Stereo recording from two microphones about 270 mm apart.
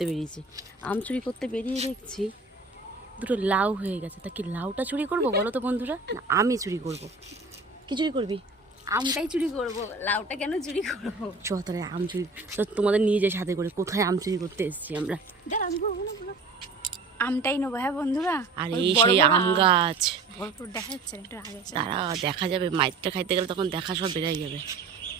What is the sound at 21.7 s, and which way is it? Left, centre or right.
Speech, centre.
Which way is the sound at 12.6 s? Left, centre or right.
Centre.